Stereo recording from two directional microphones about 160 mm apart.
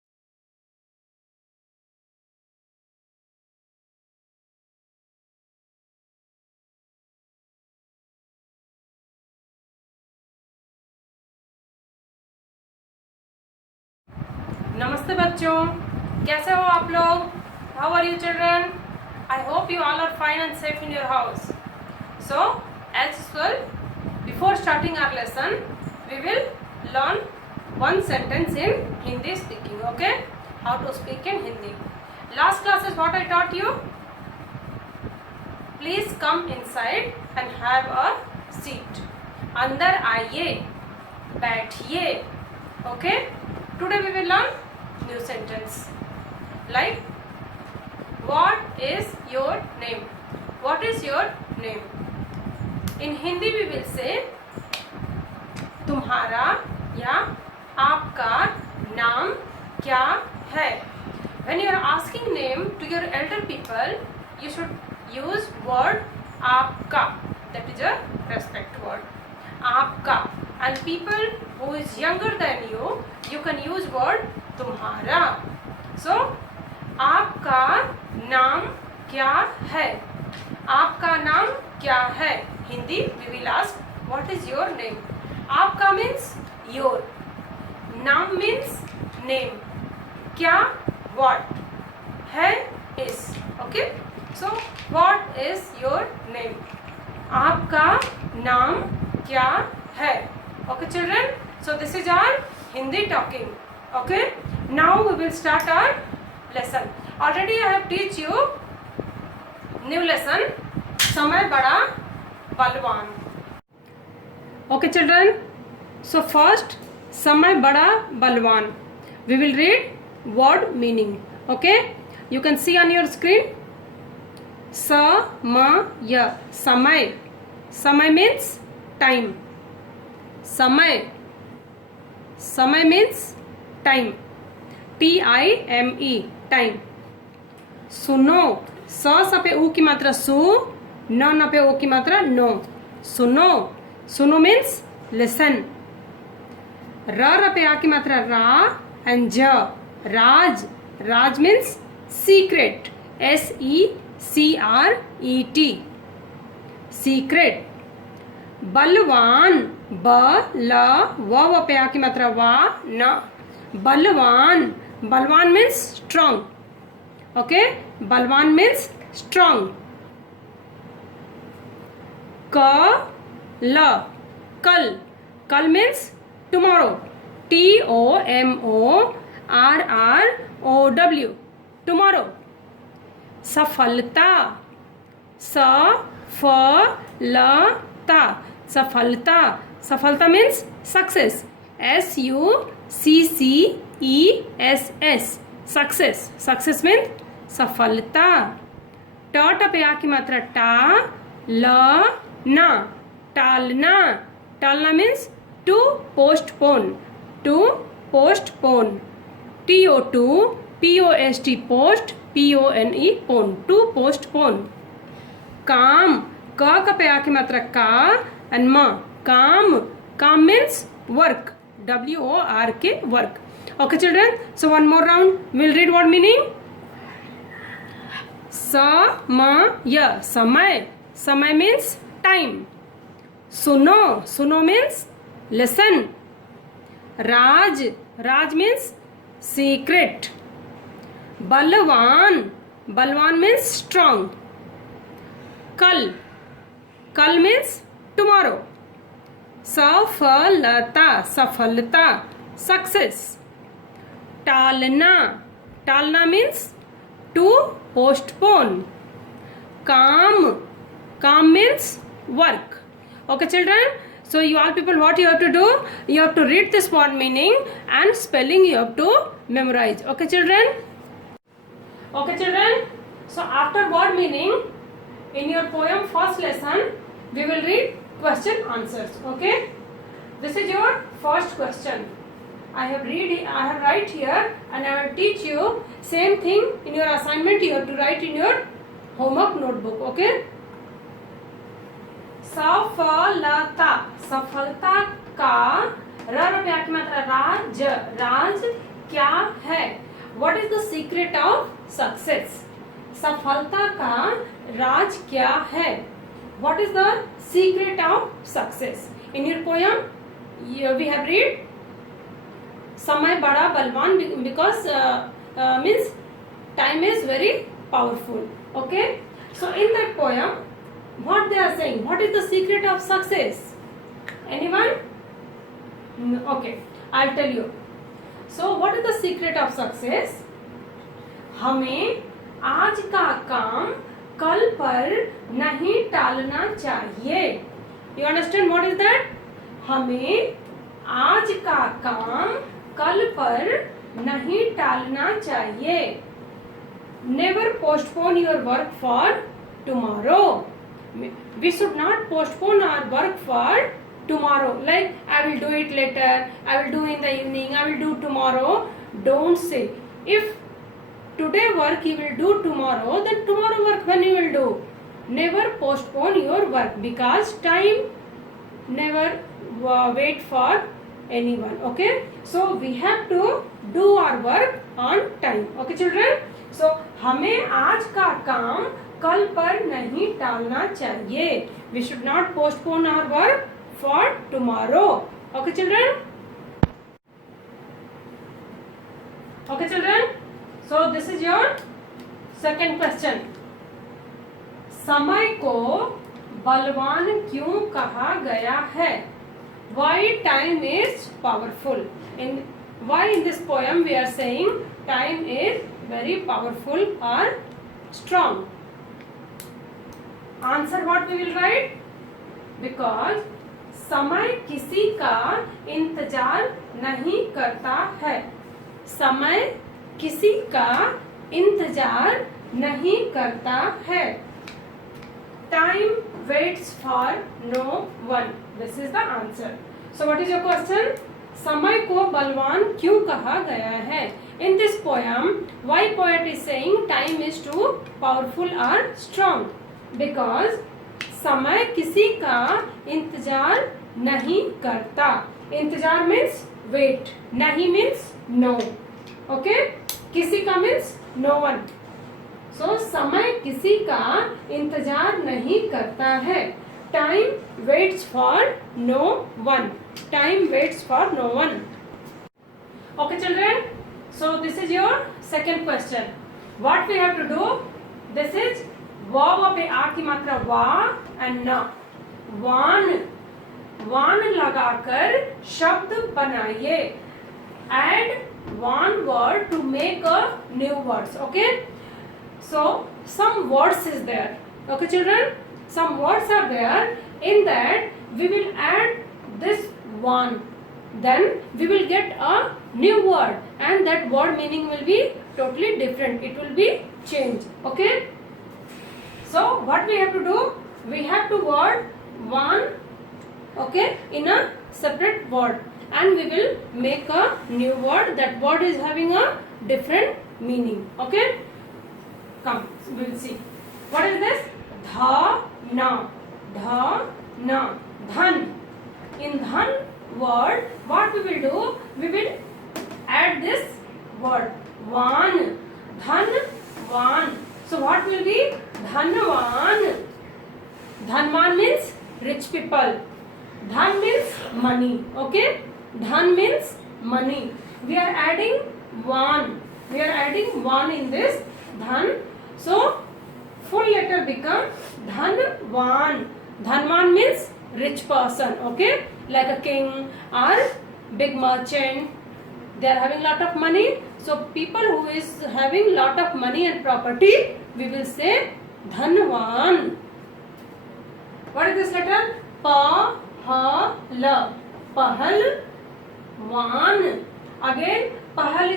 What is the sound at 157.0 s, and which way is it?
A woman's voice, 70° left (ahead or behind).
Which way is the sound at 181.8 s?
65° left (ahead or behind).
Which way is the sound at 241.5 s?
75° left (ahead or behind).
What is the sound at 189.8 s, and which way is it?
A woman's voice, 65° left (ahead or behind).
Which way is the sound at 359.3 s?
40° left (ahead or behind).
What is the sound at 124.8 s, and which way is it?
A woman's voice, 65° left (ahead or behind).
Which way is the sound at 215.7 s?
85° left.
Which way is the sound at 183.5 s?
65° left (ahead or behind).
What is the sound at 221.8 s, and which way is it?
A woman's voice, 85° left.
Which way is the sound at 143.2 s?
80° left.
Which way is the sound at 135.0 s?
65° left (ahead or behind).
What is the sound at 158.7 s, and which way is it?
A woman's voice, 70° left (ahead or behind).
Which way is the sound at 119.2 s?
60° left (ahead or behind).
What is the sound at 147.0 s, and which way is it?
A woman's voice, 70° left (ahead or behind).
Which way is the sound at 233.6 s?
75° left (ahead or behind).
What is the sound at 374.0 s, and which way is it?
A woman's voice, 45° left (ahead or behind).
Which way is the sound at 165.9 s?
80° left.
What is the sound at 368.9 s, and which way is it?
A woman's voice, 45° left (ahead or behind).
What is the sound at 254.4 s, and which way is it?
A woman's voice, 65° left (ahead or behind).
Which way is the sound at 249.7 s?
75° left (ahead or behind).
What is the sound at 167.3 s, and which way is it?
A woman's voice, 70° left (ahead or behind).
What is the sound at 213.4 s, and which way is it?
A woman's voice, 80° left.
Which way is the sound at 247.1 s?
70° left (ahead or behind).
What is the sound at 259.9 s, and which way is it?
A woman's voice, 70° left (ahead or behind).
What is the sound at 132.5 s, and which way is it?
A woman's voice, 75° left (ahead or behind).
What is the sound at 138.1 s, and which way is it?
A woman's voice, 65° left (ahead or behind).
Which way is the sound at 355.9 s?
45° left (ahead or behind).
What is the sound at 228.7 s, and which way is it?
A woman's voice, 75° left (ahead or behind).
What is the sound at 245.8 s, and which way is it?
A woman's voice, 65° left (ahead or behind).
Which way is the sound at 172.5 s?
70° left (ahead or behind).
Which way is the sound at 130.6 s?
75° left (ahead or behind).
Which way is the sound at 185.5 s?
65° left (ahead or behind).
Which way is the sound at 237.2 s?
75° left (ahead or behind).